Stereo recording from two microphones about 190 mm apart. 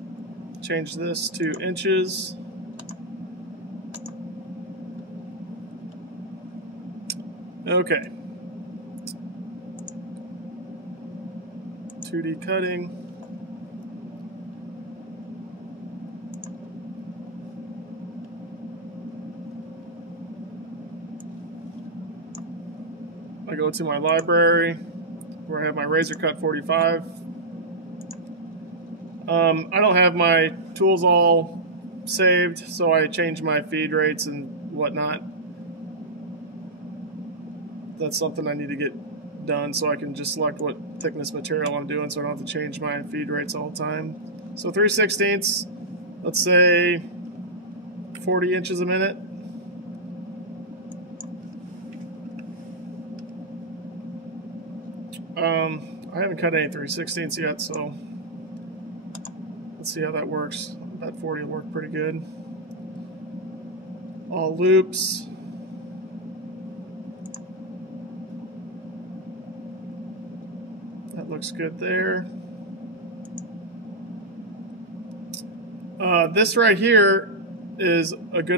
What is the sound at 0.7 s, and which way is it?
Speech, 60° right (ahead or behind).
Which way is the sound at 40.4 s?
70° right (ahead or behind).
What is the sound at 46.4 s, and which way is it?
Speech, 60° right (ahead or behind).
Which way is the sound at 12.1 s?
60° right (ahead or behind).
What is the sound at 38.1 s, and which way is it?
Speech, 60° right (ahead or behind).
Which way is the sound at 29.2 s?
65° right (ahead or behind).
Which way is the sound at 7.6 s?
55° right (ahead or behind).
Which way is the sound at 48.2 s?
65° right (ahead or behind).